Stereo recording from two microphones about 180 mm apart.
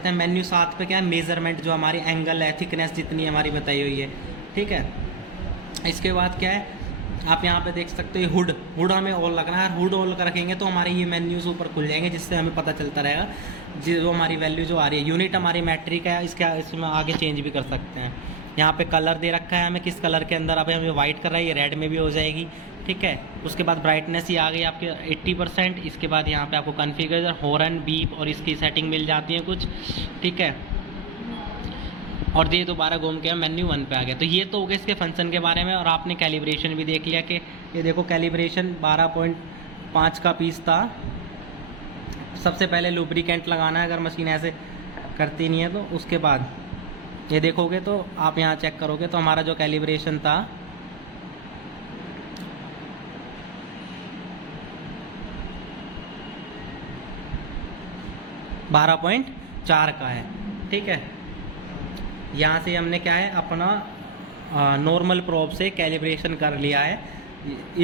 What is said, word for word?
Menu सात पे क्या है, मेजरमेंट जो हमारी एंगल है, थिकनेस जितनी हमारी बताई हुई है, ठीक है। इसके बाद क्या है, आप यहाँ पे देख सकते हो हुड हुड हमें ऑल रखना है। हुड ऑल कर रखेंगे तो हमारे ये मेन्यूज़ ऊपर खुल जाएंगे, जिससे हमें पता चलता रहेगा जो हमारी वैल्यू जो आ रही है। यूनिट हमारी मैट्रिक है, इसके इसमें आगे चेंज भी कर सकते हैं। यहाँ पे कलर दे रखा है हमें, किस कलर के अंदर, अभी हमें वाइट कर रहा है, ये रेड में भी हो जाएगी, ठीक है। उसके बाद ब्राइटनेस ही आ गई आपके अस्सी परसेंट। इसके बाद यहाँ पे आपको कॉन्फ़िगर, हॉर्न, बीप और इसकी सेटिंग मिल जाती है कुछ, ठीक है। और ये दोबारा घूम के मेन्यू वन पे आ गया। तो ये तो हो गया इसके फंक्शन के बारे में। और आपने कैलिब्रेशन भी देख लिया कि ये देखो कैलिब्रेशन बारह पॉइंट पाँच का पीस था। सबसे पहले लुब्रिकेंट लगाना है अगर मशीन ऐसे करती नहीं है तो। उसके बाद ये देखोगे तो आप यहाँ चेक करोगे तो हमारा जो कैलिब्रेशन था बारह पॉइंट चार का है, ठीक है। यहाँ से हमने क्या है अपना नॉर्मल प्रोब से कैलिब्रेशन कर लिया है।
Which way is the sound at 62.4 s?
65° right (ahead or behind).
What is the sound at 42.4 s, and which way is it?
A man's voice, 70° right (ahead or behind).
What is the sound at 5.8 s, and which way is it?
A man's voice, 55° right (ahead or behind).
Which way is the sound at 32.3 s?
35° right (ahead or behind).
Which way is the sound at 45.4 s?
65° right (ahead or behind).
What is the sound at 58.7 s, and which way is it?
A man's voice, 65° right (ahead or behind).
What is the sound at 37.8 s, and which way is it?
A man's voice, 60° right (ahead or behind).